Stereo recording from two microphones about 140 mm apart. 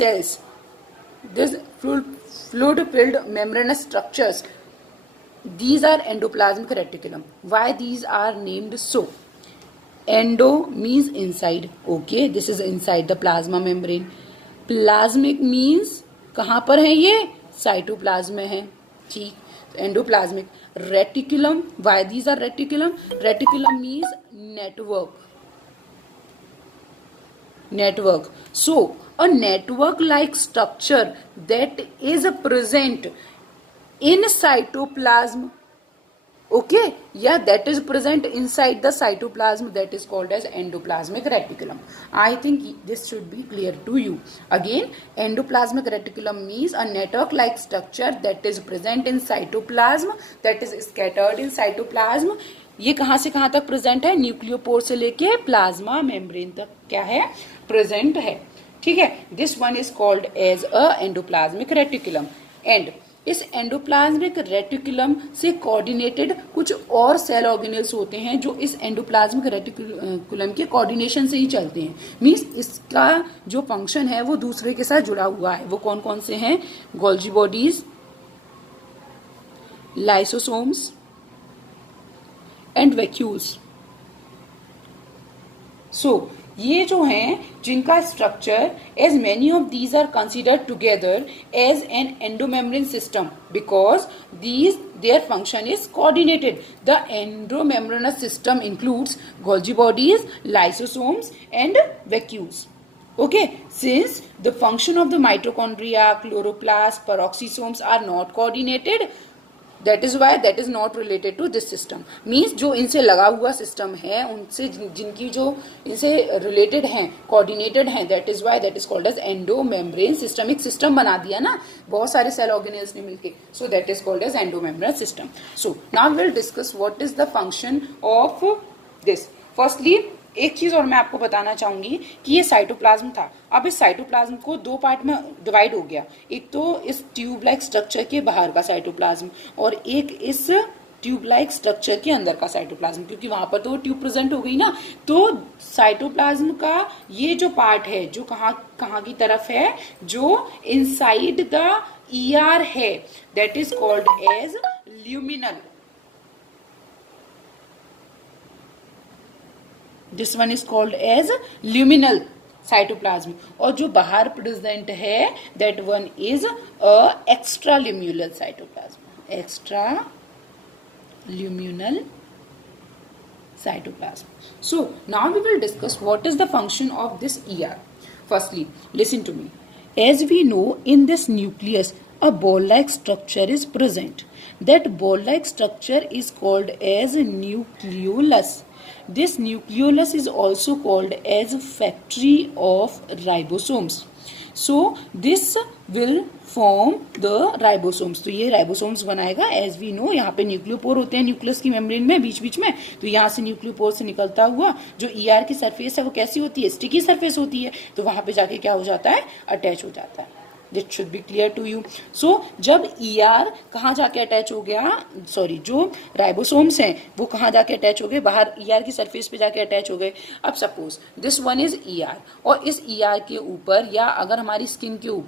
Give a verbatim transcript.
cells. These fluid-filled membranous structures, these are endoplasmic reticulum. Why these are named so? Endo means inside. Okay, this is inside the plasma membrane. Plasmic means कहाँ पर है ये? Cytoplasm में है. ठीक. Endoplasmic. Reticulum. Why these are reticulum? Reticulum means network. Network. So a network-like structure that is present in cytoplasm. Okay, yeah, that is present inside the cytoplasm, that is called as endoplasmic reticulum. I think this should be clear to you. Again, endoplasmic reticulum means a network-like structure that is present in cytoplasm, that is scattered in cytoplasm. ये कहाँ से कहाँ तक present है? न्यूक्लियोपोर से लेके plasma membrane तक क्या है? प्रेजेंट है. ठीक है. This one is called as a endoplasmic reticulum. And इस एंडोप्लाज्मिक रेटिकुलम से कोऑर्डिनेटेड कुछ और सेल ऑर्गेनेल्स होते हैं जो इस एंडोप्लाज्मिक रेटिकुलम के कोऑर्डिनेशन से ही चलते हैं. मींस इसका जो फंक्शन है वो दूसरे के साथ जुड़ा हुआ है. वो कौन कौन से हैं? Golgi bodies, lysosomes and vacuoles. सो ये जो हैं जिनका structure, as many of these are considered together as an endomembrane system because these their function is coordinated. The endomembranes system includes Golgi bodies, lysosomes and vacuoles. Okay, since the function of the mitochondria, chloroplast, peroxisomes are not coordinated, that is why that is not related to this system. Means जो इनसे लगा हुआ system है, उनसे जिनकी जो इनसे related हैं, कोऑर्डिनेटेड हैं, that is why that is called as endomembrane system. एक सिस्टम बना दिया ना बहुत सारे सेल ऑर्गेनेल्स ने मिलके, so that is called as endomembrane system. So now we'll discuss what is the function of this. Firstly, एक चीज और मैं आपको बताना चाहूंगी कि ये साइटोप्लाज्म था. अब इस साइटोप्लाज्म को दो पार्ट में डिवाइड हो गया. एक तो इस ट्यूब लाइक स्ट्रक्चर के बाहर का साइटोप्लाज्म और एक इस ट्यूब लाइक स्ट्रक्चर के अंदर का साइटोप्लाज्म, क्योंकि वहां पर तो वो ट्यूब प्रेजेंट हो गई ना. तो साइटोप्लाज्म का ये जो पार्ट है जो कहाँ कहाँ की तरफ है, जो इनसाइड द ईआर है, that is called as luminal. This one is called as luminal cytoplasm. और जो बाहर प्रेजेंट है that one is a extra luminal cytoplasm. Extra luminal cytoplasm. So now we will discuss what is the function of this E R. Firstly, listen to me. As we know, in this nucleus a ball-like structure is present. That ball-like structure is called as nucleolus. This nucleolus is also called as factory of ribosomes. So this will form the ribosomes. तो ये ribosomes बनाएगा. As we know, यहाँ पे न्यूक्लियोपोर होते हैं nucleus की membrane में बीच बीच में. तो यहाँ से न्यूक्लियोपोर से निकलता हुआ जो E R की सरफेस है वो कैसी होती है? स्टिकी सरफेस होती है. तो वहां पे जाके क्या हो जाता है? अटैच हो जाता है. That should be clear to you. So जब E R कहाँ जाके अटैच हो गया, सॉरी जो राइबोसोम्स हैं वो कहाँ जाके अटैच हो गए? बाहर E R की सरफेस पे जाके अटैच हो गए. अब suppose this one is E R और इस E R के ऊपर या अगर हमारी स्किन के ऊपर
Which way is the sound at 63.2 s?
30° left (ahead or behind).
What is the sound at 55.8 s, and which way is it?
A woman's voice, 50° left (ahead or behind).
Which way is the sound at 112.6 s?
35° left (ahead or behind).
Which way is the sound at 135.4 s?
55° left (ahead or behind).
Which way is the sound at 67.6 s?
35° left (ahead or behind).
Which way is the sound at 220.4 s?
40° left (ahead or behind).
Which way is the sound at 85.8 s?
60° left (ahead or behind).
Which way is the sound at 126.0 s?
30° left (ahead or behind).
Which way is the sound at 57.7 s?
65° left (ahead or behind).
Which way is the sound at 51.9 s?
35° left (ahead or behind).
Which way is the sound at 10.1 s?
35° left (ahead or behind).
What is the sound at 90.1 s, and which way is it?
A woman's voice, 40° left (ahead or behind).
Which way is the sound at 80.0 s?
40° left (ahead or behind).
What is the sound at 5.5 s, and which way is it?
A woman's voice, 35° left (ahead or behind).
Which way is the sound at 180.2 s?
65° left (ahead or behind).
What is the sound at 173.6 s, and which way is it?
A woman's voice, 65° left (ahead or behind).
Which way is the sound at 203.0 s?
50° left (ahead or behind).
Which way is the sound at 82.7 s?
40° left (ahead or behind).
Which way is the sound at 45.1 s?
25° left (ahead or behind).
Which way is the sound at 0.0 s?
40° left (ahead or behind).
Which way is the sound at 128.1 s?
50° left (ahead or behind).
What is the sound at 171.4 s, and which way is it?
A woman's voice, 75° left (ahead or behind).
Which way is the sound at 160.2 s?
55° left (ahead or behind).